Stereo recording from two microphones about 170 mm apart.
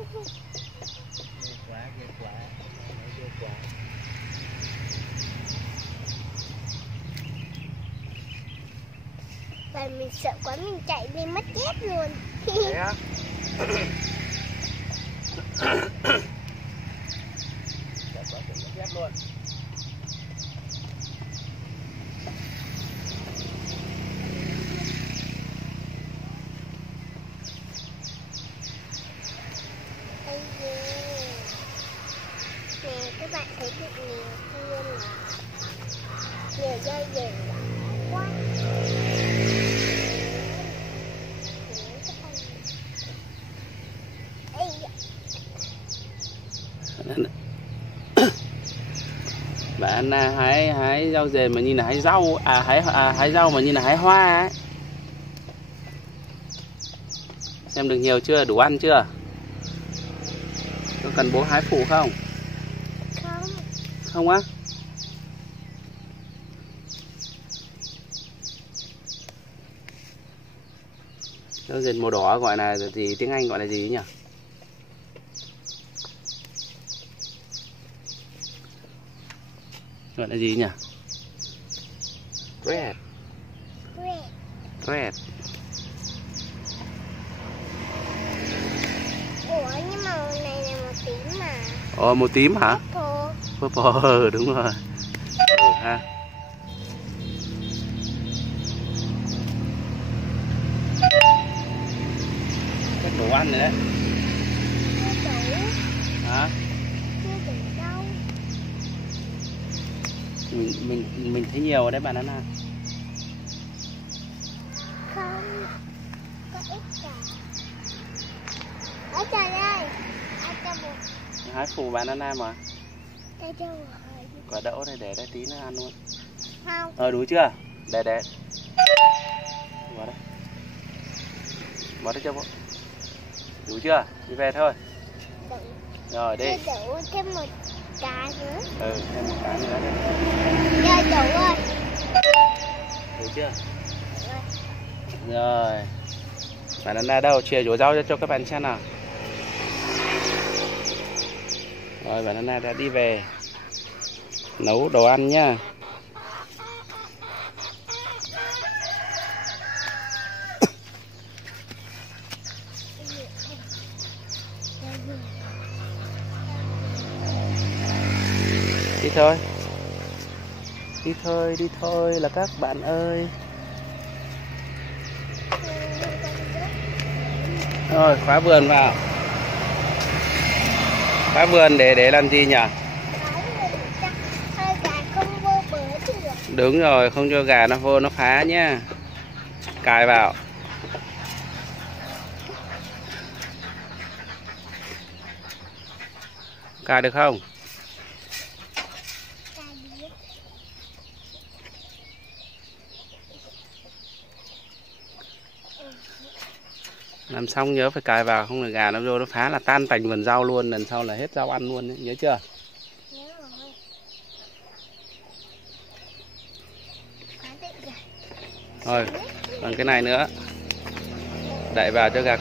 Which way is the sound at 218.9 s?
15° right (ahead or behind).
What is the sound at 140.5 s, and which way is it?
Speech, 60° right (ahead or behind).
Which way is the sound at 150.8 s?
40° right (ahead or behind).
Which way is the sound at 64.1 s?
20° left (ahead or behind).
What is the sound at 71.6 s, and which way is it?
Speech, 20° left (ahead or behind).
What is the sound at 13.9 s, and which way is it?
Music, 65° right (ahead or behind).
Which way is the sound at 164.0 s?
20° right (ahead or behind).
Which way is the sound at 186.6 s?
5° right (ahead or behind).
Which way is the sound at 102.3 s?
35° right (ahead or behind).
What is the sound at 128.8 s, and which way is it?
Music, 55° right (ahead or behind).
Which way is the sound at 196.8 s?
10° right (ahead or behind).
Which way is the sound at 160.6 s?
20° left (ahead or behind).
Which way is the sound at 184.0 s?
10° right (ahead or behind).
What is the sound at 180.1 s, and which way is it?
Vehicle, 65° right (ahead or behind).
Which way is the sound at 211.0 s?
30° right (ahead or behind).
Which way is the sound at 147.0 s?
15° left (ahead or behind).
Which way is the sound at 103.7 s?
65° right (ahead or behind).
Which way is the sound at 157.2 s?
30° right (ahead or behind).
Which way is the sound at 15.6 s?
Centre (ahead or behind).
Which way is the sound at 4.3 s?
65° right (ahead or behind).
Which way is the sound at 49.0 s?
65° right (ahead or behind).